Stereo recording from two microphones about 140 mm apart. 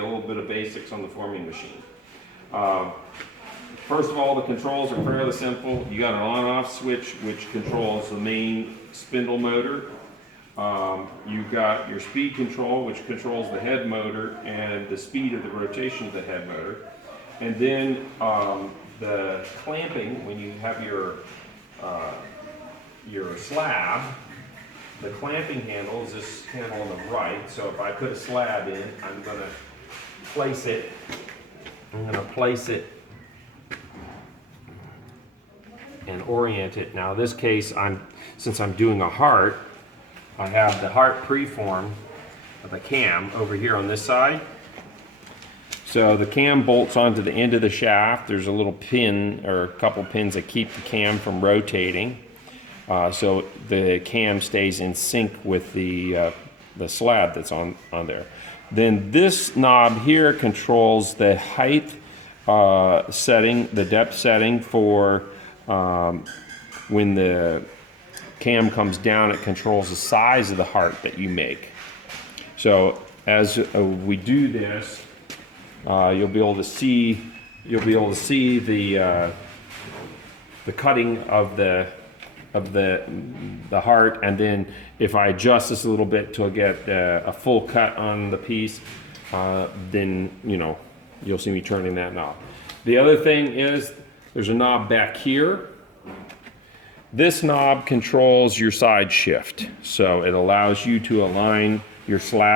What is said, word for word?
A little bit of basics on the forming machine. Uh, first of all, the controls are fairly simple. You got an on-off switch which controls the main spindle motor. Um, you've got your speed control which controls the head motor and the speed of the rotation of the head motor. And then um, the clamping, when you have your, uh, your slab, the clamping handle is this handle on the right. So if I put a slab in, I'm going to place it, I'm going to place it and orient it. Now in this case, I'm, since I'm doing a heart, I have the heart preformed of the cam over here on this side. So the cam bolts onto the end of the shaft. There's a little pin or a couple pins that keep the cam from rotating. Uh, so the cam stays in sync with the, uh, the slab that's on, on there. Then this knob here controls the height uh, setting, the depth setting for um, when the cam comes down, it controls the size of the heart that you make. So as uh, we do this, uh, you'll be able to see, you'll be able to see the uh, the cutting of the of the the heart, and then if I adjust this a little bit to get uh, a full cut on the piece, uh, then you know you'll see me turning that knob. The other thing is there's a knob back here. This knob controls your side shift, so it allows you to align your slab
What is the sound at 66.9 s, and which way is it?
Speech, 55° left (ahead or behind).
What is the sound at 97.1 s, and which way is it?
Speech, 90° left.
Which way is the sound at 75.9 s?
80° left.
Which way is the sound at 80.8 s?
70° left (ahead or behind).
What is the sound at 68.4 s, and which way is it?
Speech, 70° left (ahead or behind).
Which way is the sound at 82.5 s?
75° left (ahead or behind).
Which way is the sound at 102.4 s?
70° left (ahead or behind).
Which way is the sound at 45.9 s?
65° left (ahead or behind).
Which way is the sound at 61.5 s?
60° left (ahead or behind).